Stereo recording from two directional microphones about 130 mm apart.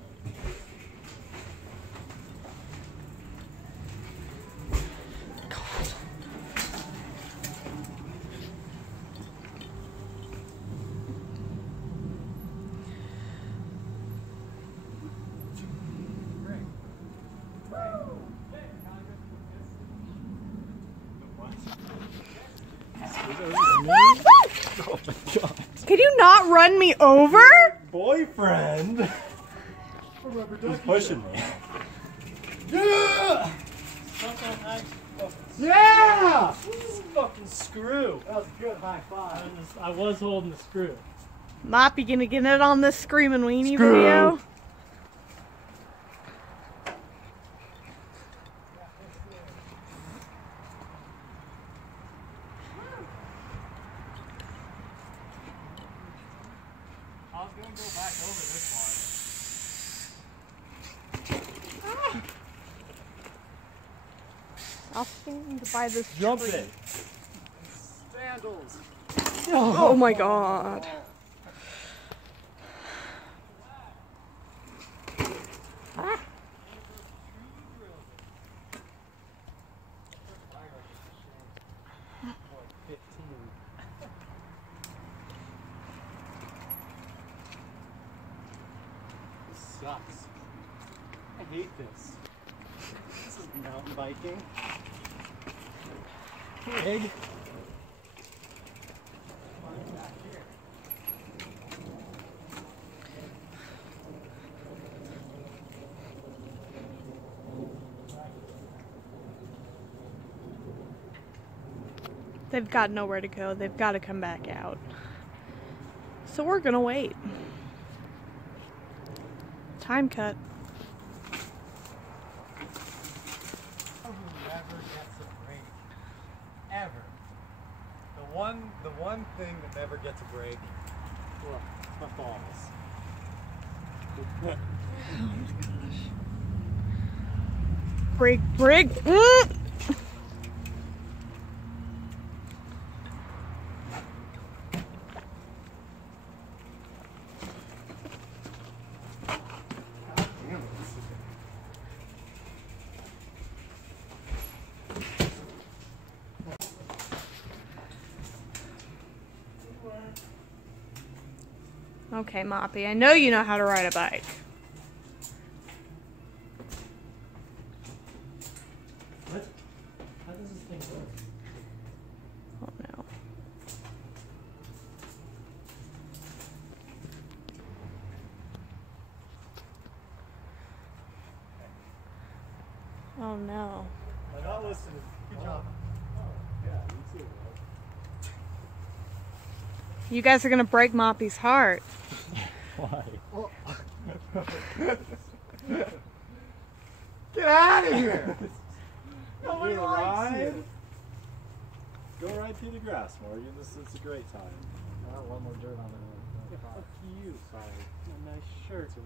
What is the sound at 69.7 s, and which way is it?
Speech, centre (ahead or behind).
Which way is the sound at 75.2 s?
5° right (ahead or behind).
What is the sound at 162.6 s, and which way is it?
Speech, 5° left (ahead or behind).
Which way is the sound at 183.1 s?
5° right (ahead or behind).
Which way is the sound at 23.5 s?
20° right (ahead or behind).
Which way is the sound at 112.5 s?
5° left (ahead or behind).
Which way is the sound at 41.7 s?
5° right (ahead or behind).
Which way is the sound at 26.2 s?
15° left (ahead or behind).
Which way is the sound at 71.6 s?
Centre (ahead or behind).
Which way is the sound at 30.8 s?
40° right (ahead or behind).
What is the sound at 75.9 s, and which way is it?
Dog, 25° right (ahead or behind).